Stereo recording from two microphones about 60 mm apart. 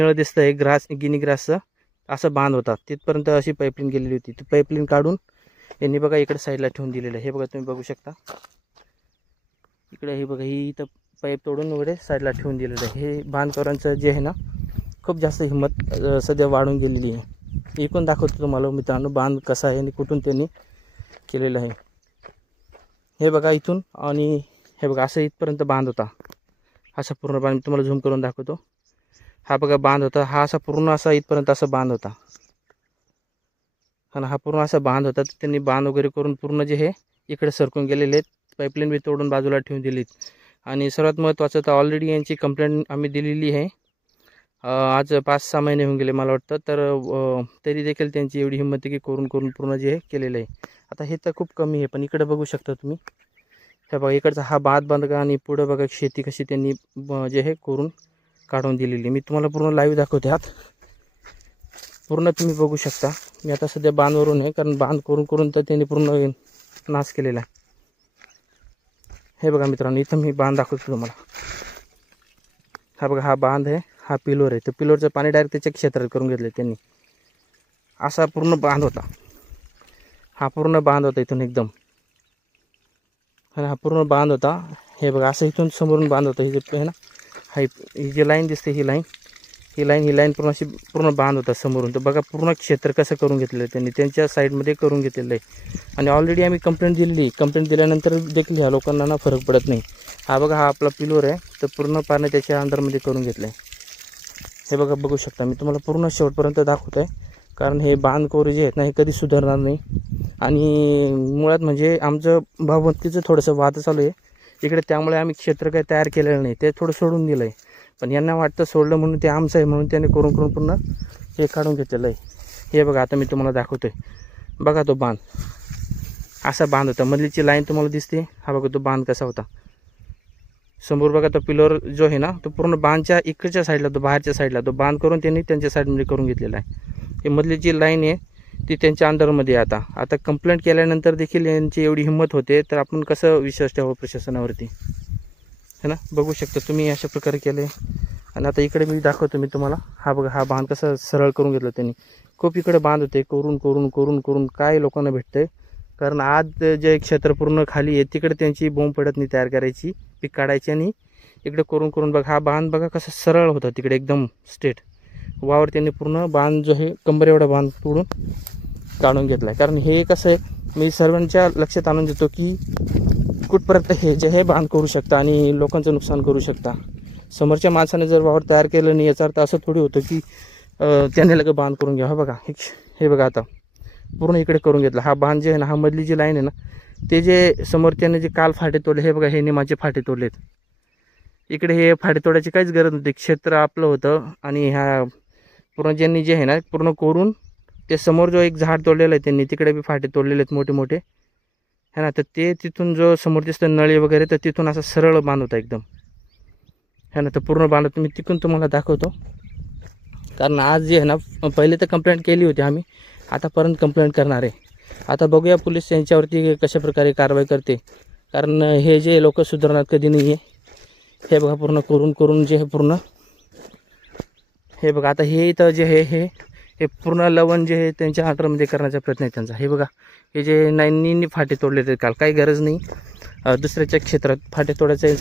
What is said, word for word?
दिसतंय grass guinea ग्रासचा असं बांध होता तिथपर्यंत अशी पाईपलाईन गेलेली होती. ती पाईपलाईन काढून यांनी बघा इकडे साईडला ठेवून दिलेलं आहे. हे बघा तुम्ही बघू शकता इकडे हे बघा ही इथं पाईप तोडून वगैरे साईडला ठेवून दिलेलं आहे. हे बांधकारांचं जे आहे ना खूप जास्त हिंमत सध्या वाढून गेलेली आहे. एकूण दाखवतो तुम्हाला मित्रांनो बांध कसा आहे आणि कुठून त्यांनी केलेलं आहे. हे बघा इथून आणि हे बघा असं इथपर्यंत बांध होता. असा पूर्ण बांध मी तुम्हाला झूम करून दाखवतो. हा बघा बांध होता. हा असा पूर्ण असा इथपर्यंत असा बांध होता आणि हा पूर्ण असा बांध होता. तर त्यांनी बांध वगैरे करून पूर्ण जे हे इकडे सरकून गेलेले आहेत. पाईपलाईन बी तोडून बाजूला ठेवून दिलीत. आणि सर्वात महत्त्वाचं तर ऑलरेडी यांची कंप्लेंट आम्ही दिलेली आहे. आज पाच सहा महिने होऊन गेले मला वाटतं. तर तरी देखील त्यांची एवढी हिंमत आहे की करून करून पूर्ण जे हे केलेलं आहे. आता हे तर खूप कमी आहे पण इकडे बघू शकता तुम्ही. हे बघा इकडचा हा बांध बंद आणि पुढं बघा शेती कशी त्यांनी जे हे करून काढून दिलेली. मी तुम्हाला पूर्ण लाईव्ह दाखवते आत पूर्ण तुम्ही बघू शकता. मी आता सध्या बांधवरून आहे कारण बांध करून करून तर त्यांनी पूर्ण नाश केलेला आहे. हे बघा मित्रांनो इथं मी बांध दाखवतो तुम्हाला. हा बघा हा बांध आहे. हा पिलोर आहे. तर पिलोरचं पाणी डायरेक्ट त्याच्या क्षेत्रात करून घेतलं त्यांनी. असा पूर्ण बांध होता. हा पूर्ण बांध होता इथून एकदम आणि हा पूर्ण बांध होता. हे बघा असं इथून समोरून बांध होता. हे जे आहे ना हाई ही जी लाईन दिसते ही लाईन ही लाईन ही लाईन पूर्ण अशी पूर्ण बांध होता समोरून. तर बघा पूर्ण क्षेत्र कसं करून घेतलेलं आहे त्यांनी त्यांच्या साईडमध्ये करून घेतलेलं आहे. आणि ऑलरेडी आम्ही कंप्लेंट दिलेली. कंप्लेंट दिल्यानंतर देखील ह्या लोकांना ना फरक पडत नाही. हा बघा हा आपला पिलोर आहे. तर पूर्ण पाणी त्याच्या अंदरमध्ये करून घेतलं आहे. हे बघा बघू शकता. मी तुम्हाला पूर्ण शेवटपर्यंत दाखवत आहे कारण हे बांधकोरे जे आहेत ना हे कधी सुधारणार नाही. आणि मुळात म्हणजे आमचं भावबंदीचं थोडंसं वाद चालू आहे इकडे. त्यामुळे आम्ही क्षेत्र काही तयार केलेलं नाही. ते थोडं सोडून दिलं आहे. पण यांना वाटतं सोडलं म्हणून ते आमचं आहे म्हणून त्याने करून करून पूर्ण हे काढून घेतलेलं आहे. हे बघा आता मी तुम्हाला दाखवतो आहे. बघा तो बांध असा बांध होता. मधलीची लाईन तुम्हाला दिसते. हा बघा तो बांध कसा होता. समोर बघा तो पिलोर जो आहे ना तो पूर्ण बांधच्या इकडच्या साईडला तो बाहेरच्या साईडला तो बांध करून त्यांनी त्यांच्या साईडमध्ये करून घेतलेला आहे. ही मधली जी लाईन आहे ती त्यांच्या अंडरमध्ये आता आता कंप्लेंट केल्यानंतर देखील यांची एवढी हिंमत होते तर आपण कसं विश्वास ठेवावं प्रशासनावरती है ना. बघू शकता तुम्ही अशा प्रकारे केले. आणि आता इकडे मी दाखवतो मी तुम्हाला. हा बघा हा बांध कसा सरळ करून घेतला त्यांनी. खूप इकडे बांध होते करून करून करून करून काय लोकांना भेटतंय कारण आज जे क्षेत्र पूर्ण खाली आहे तिकडे त्यांची बोंब पडत नाही तयार करायची पीक काढायची. आणि इकडे करून करून बघा हा बांध बघा कसा सरळ होता तिकडे एकदम स्ट्रेट वावर त्यांनी पूर्ण बांध जो आहे कंबर एवढा बांध तोडून काढून घेतला आहे. कारण हे कसं आहे मी सर्वांच्या लक्षात आणून देतो की कुठपर्यंत हे जे हे बांध करू शकता आणि लोकांचं नुकसान करू शकता. समोरच्या माणसाने जर वावर तयार केलं नाही याचा अर्थ असं थोडी होतं की त्याने लगेच बांध करून घ्या. बघा हे हे बघा आता पूर्ण इकडे करून घेतला. हा बांध जे आहे ना हा मधली जी लाईन आहे ना ते जे समोर त्याने जे काल फाटे तोडले हे बघा हे निमाचे फाटे तोडलेत. इकडे हे फाटे तोडायची काहीच गरज नव्हती. क्षेत्र आपलं होतं आणि ह्या पूर्ण ज्यांनी जे आहे ना पूर्ण करून ते समोर जो एक झाड तोडलेलं आहे त्यांनी तिकडे बी फाटे तोडलेले आहेत मोठे मोठे है ना. तर ते तिथून जो समोर दिसतं नळी वगैरे तर तिथून असं सरळ बांध होता एकदम है ना. तर पूर्ण बांध तुम्ही तिथून तुम्हाला दाखवतो कारण आज जे आहे ना पहिले तर कंप्लेंट केली होती आम्ही आतापर्यंत कंप्लेंट करणार आहे. आता बघूया पोलीस यांच्यावरती कशा प्रकारे कारवाई करते कारण हे जे लोक सुधारणार कधी नाही आहे. हे बघा पूर्ण करून करून जे हे पूर्ण हे बघा आता हे इथं जे आहे हे हे पूर्ण लवण जे आहे त्यांच्या अंडरमध्ये करण्याचा प्रयत्न आहे त्यांचा. हे बघा हे जे नाईनींनी फाटे तोडले ते काल काही गरज नाही दुसऱ्याच्या क्षेत्रात फाटे तोडायचं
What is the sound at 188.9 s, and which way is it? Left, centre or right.
Speech, left.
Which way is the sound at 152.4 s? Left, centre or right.
Left.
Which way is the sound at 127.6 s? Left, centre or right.
Left.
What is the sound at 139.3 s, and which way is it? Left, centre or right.
A man's voice, left.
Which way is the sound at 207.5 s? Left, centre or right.
Left.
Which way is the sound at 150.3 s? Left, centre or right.
Left.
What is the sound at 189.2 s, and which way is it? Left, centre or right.
Speech, left.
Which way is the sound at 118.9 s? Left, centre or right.
Left.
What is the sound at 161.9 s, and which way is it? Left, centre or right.
Speech, left.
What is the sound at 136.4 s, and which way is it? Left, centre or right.
Speech, centre.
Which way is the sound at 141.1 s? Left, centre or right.
Left.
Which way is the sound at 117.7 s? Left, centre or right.
Left.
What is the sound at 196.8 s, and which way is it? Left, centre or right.
Speech, left.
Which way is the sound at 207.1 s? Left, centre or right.
Left.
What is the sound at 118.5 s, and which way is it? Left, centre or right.
A man's voice, left.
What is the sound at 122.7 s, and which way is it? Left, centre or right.
Speech, left.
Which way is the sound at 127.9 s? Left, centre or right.
Left.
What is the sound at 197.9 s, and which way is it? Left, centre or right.
Speech, left.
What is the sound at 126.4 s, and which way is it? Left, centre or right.
A man's voice, left.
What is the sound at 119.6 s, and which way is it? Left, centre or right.
Speech, left.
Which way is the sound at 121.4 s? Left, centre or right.
Left.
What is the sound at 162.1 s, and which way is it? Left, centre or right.
Speech, left.